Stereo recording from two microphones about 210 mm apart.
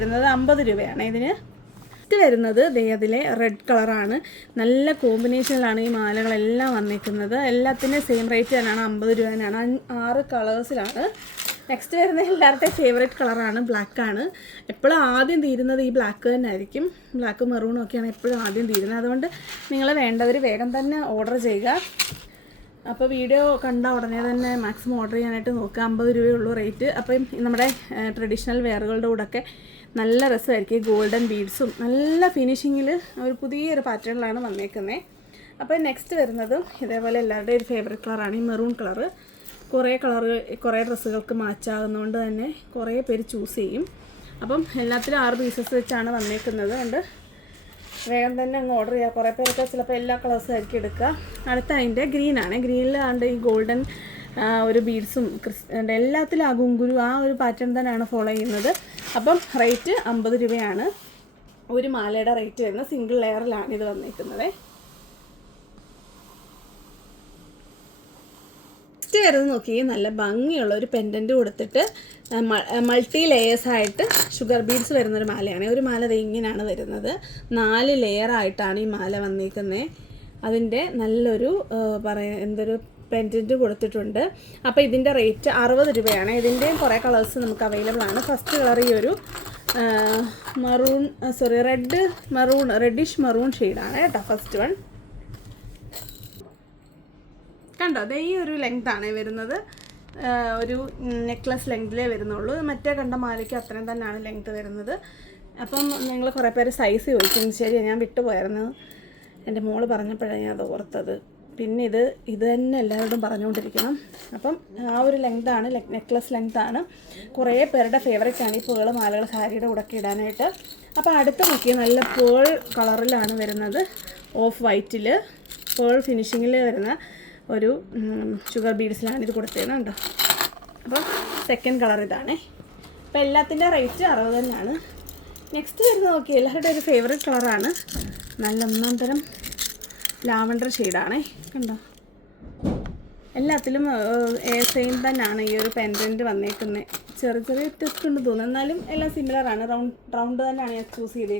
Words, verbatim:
വരുന്നത് അമ്പത് രൂപയാണ് ഇതിന്. ഇത് വരുന്നത് ദേ അതിലെ റെഡ് കളറാണ്. നല്ല കോമ്പിനേഷനിലാണ് ഈ മാലകളെല്ലാം വന്നിരിക്കുന്നത്. എല്ലാത്തിൻ്റെയും സെയിം റേറ്റ് തന്നെയാണ്, അമ്പത് രൂപ തന്നെയാണ്. ആറ് കളേഴ്സിലാണ്. നെക്സ്റ്റ് വരുന്നത് എല്ലാവരുടെയും ഫേവറേറ്റ് കളറാണ്, ബ്ലാക്കാണ്. എപ്പോഴും ആദ്യം തീരുന്നത് ഈ ബ്ലാക്ക് തന്നെ ആയിരിക്കും. ബ്ലാക്ക് മെറൂണും ഒക്കെയാണ് എപ്പോഴും ആദ്യം തീരുന്നത്. അതുകൊണ്ട് നിങ്ങൾ വേണ്ടവർ വേഗം തന്നെ ഓർഡർ ചെയ്യുക. അപ്പോൾ വീഡിയോ കണ്ട ഉടനെ തന്നെ മാക്സിമം ഓർഡർ ചെയ്യാനായിട്ട് നോക്കുക. അമ്പത് രൂപയുള്ളൂ റേറ്റ്. അപ്പം നമ്മുടെ ട്രഡീഷണൽ വെയറുകളുടെ കൂടെയൊക്കെ നല്ല രസമായിരിക്കും. ഗോൾഡൻ ബീഡ്സും നല്ല ഫിനിഷിങ്ങിൽ ഒരു പുതിയൊരു പാറ്റേണിലാണ് വന്നേക്കുന്നത്. അപ്പോൾ നെക്സ്റ്റ് വരുന്നതും ഇതേപോലെ എല്ലാവരുടെയും ഒരു ഫേവറേറ്റ് കളറാണ് ഈ മെറൂൺ കളറ്. കുറേ കളറ് കുറേ ഡ്രസ്സുകൾക്ക് മാച്ചാകുന്നതുകൊണ്ട് തന്നെ കുറേ പേര് ചൂസ് ചെയ്യും. അപ്പം എല്ലാത്തിലും ആറ് പീസസ് വെച്ചാണ് വന്നേക്കുന്നത്. അതുകൊണ്ട് വേഗം തന്നെ അങ്ങ് ഓർഡർ ചെയ്യുക. കുറേ പേരൊക്കെ ചിലപ്പോൾ എല്ലാ കളേഴ്സും ആയിരിക്കും എടുക്കുക. അടുത്ത അതിൻ്റെ ഗ്രീനാണ്. ഗ്രീനിലാണ്ട് ഈ ഗോൾഡൻ ഒരു ബീഡ്സും ക്രിസ് എല്ലാത്തിലും ആ ഗുങ്കുരു ആ ഒരു പാറ്റേൺ തന്നെയാണ് ഫോളോ ചെയ്യുന്നത്. അപ്പം റേറ്റ് അമ്പത് രൂപയാണ് ഒരു മാലയുടെ റേറ്റ് വരുന്നത്. സിംഗിൾ ലെയറിലാണ് ഇത് വന്നിരിക്കുന്നത്. നെക്സ്റ്റ് വരുന്നത് നോക്കി, നല്ല ഭംഗിയുള്ള ഒരു പെൻഡൻറ്റ് കൊടുത്തിട്ട് മൾട്ടി ലെയേഴ്സായിട്ട് ഷുഗർ ബീഡ്സ് വരുന്നൊരു മാലയാണ്. ഒരു മാല ഇത് ഇങ്ങനെയാണ് വരുന്നത്. നാല് ലെയറായിട്ടാണ് ഈ മാല വന്നിരിക്കുന്നത്. അതിൻ്റെ നല്ലൊരു പറയാ എന്തൊരു പെൻഡൻറ്റ് കൊടുത്തിട്ടുണ്ട്. അപ്പോൾ ഇതിൻ്റെ റേറ്റ് അറുപത് രൂപയാണ്. ഇതിൻ്റെയും കുറേ കളേഴ്സ് നമുക്ക് അവൈലബിൾ ആണ്. ഫസ്റ്റ് കളർ ഈ ഒരു maroon sorry red maroon reddish maroon ഷെയ്ഡാണ് കേട്ടോ ഫസ്റ്റ് വൺ. കണ്ടോ, അതേ ഈ ഒരു ലെങ്താണ് വരുന്നത്. ഒരു നെക്ലസ് ലെങ്തിലേ വരുന്നുള്ളൂ. മറ്റേ കണ്ട മാലയ്ക്ക് അത്രയും തന്നെയാണ് ലെങ്ത് വരുന്നത്. അപ്പം നിങ്ങൾ കുറേ പേര് സൈസ് ചോദിക്കും. ശരി, ഞാൻ വിട്ടുപോയായിരുന്നു. എൻ്റെ മോള് പറഞ്ഞപ്പോഴാണ് ഞാൻ അത് ഓർത്തത്. പിന്നെ ഇത് ഇത് തന്നെ എല്ലാവരോടും പറഞ്ഞുകൊണ്ടിരിക്കണം. അപ്പം ആ ഒരു ലെങ്താണ്, നെക്ലസ് ലെങ്താണ്. കുറേ പേരുടെ ഫേവറേറ്റാണ് ഈ പൂകൾ മാലകൾ സാരിയുടെ കൂടെ ഇടാനായിട്ട്. അപ്പോൾ അടുത്ത് നോക്കി, നല്ല പേൾ കളറിലാണ് വരുന്നത്. ഓഫ് വൈറ്റിൽ പേൾ ഫിനിഷിങ്ങിൽ വരുന്ന ഒരു ഷുഗർ ബീഡ്സിലാണ് ഇത് കൊടുത്തത് കേട്ടോ. അപ്പോൾ സെക്കൻഡ് കളർ ഇതാണേ. അപ്പോൾ എല്ലാത്തിൻ്റെ റേറ്റ് അറുപത് തന്നെയാണ്. നെക്സ്റ്റ് വരുന്നത് നോക്കി, എല്ലാവരുടെയും ഒരു ഫേവറേറ്റ് കളറാണ്. നല്ല ഒന്നാം തരം ലാവണ്ടർ ഷെയ്ഡാണേ. കണ്ടോ, എല്ലാത്തിലും സെയിം തന്നെയാണ് ഈ ഒരു പെൻഡൻറ്റ് വന്നേക്കുന്നത്. ചെറിയ ചെറിയ വ്യത്യാസം ഉണ്ട് തോന്നുന്നു, എന്നാലും എല്ലാം സിമിലറാണ്. റൗണ്ട് റൗണ്ട് തന്നെയാണ് ഞാൻ ചൂസ് ചെയ്തേക്കുന്നത്.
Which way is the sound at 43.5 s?
60° left (ahead or behind).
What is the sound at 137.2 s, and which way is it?
Speech, 55° left (ahead or behind).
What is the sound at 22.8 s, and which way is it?
Speech, 65° left (ahead or behind).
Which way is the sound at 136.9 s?
70° left (ahead or behind).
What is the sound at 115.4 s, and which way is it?
A woman's voice, 70° left (ahead or behind).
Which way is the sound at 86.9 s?
60° left (ahead or behind).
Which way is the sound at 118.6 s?
55° left (ahead or behind).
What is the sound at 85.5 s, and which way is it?
Speech, 45° left (ahead or behind).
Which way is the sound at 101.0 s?
Centre (ahead or behind).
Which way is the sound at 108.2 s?
65° left (ahead or behind).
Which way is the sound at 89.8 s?
65° left (ahead or behind).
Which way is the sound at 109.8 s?
85° left.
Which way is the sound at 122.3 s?
80° left.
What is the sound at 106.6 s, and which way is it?
Speech, 60° left (ahead or behind).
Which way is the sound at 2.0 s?
60° left (ahead or behind).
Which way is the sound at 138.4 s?
45° left (ahead or behind).